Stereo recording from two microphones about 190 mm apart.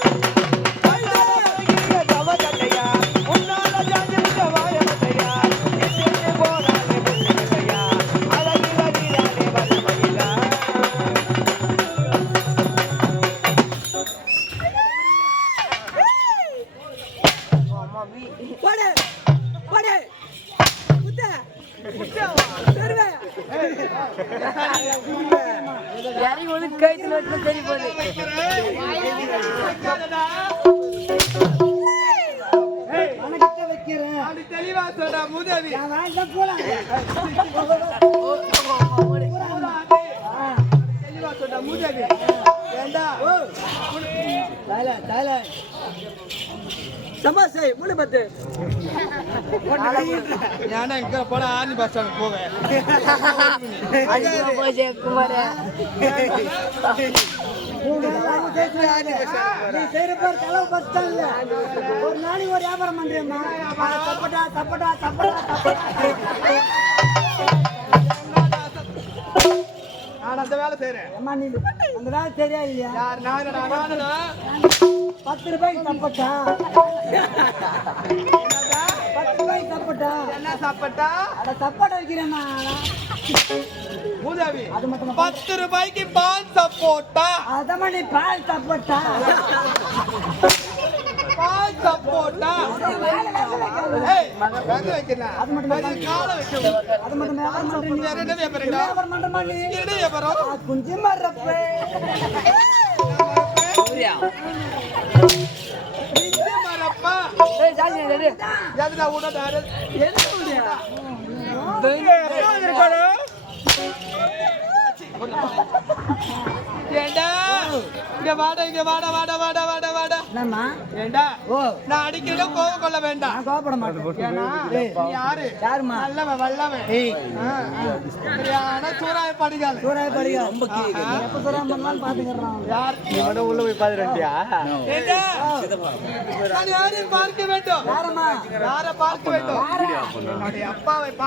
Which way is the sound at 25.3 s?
55° left (ahead or behind).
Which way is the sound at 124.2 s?
5° right (ahead or behind).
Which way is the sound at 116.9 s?
5° right (ahead or behind).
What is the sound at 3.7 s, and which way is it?
Music, centre (ahead or behind).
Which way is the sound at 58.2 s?
70° left (ahead or behind).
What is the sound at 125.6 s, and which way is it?
Speech, 5° left (ahead or behind).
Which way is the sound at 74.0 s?
Centre (ahead or behind).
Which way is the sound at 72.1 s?
15° left (ahead or behind).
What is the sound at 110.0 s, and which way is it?
Whip, 60° left (ahead or behind).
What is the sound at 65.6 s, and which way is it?
A man's voice, centre (ahead or behind).